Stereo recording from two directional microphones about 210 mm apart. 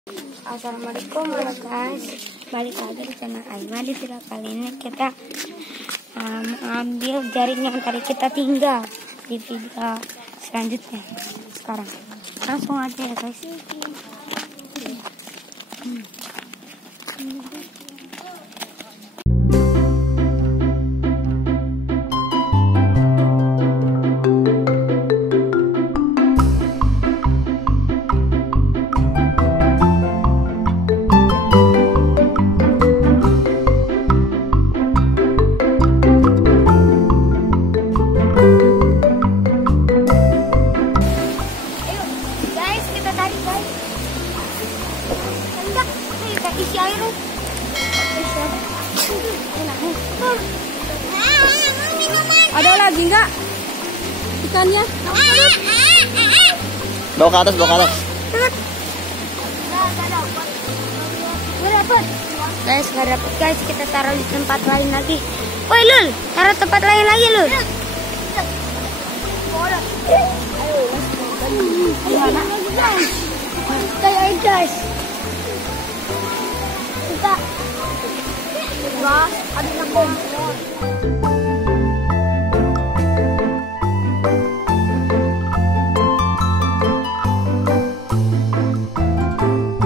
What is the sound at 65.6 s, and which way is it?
Speech, centre (ahead or behind).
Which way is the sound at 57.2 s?
5° left (ahead or behind).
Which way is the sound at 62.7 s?
15° right (ahead or behind).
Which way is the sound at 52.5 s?
10° left (ahead or behind).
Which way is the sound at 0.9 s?
10° right (ahead or behind).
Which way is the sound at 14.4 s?
Centre (ahead or behind).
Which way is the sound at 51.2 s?
20° right (ahead or behind).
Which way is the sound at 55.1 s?
25° right (ahead or behind).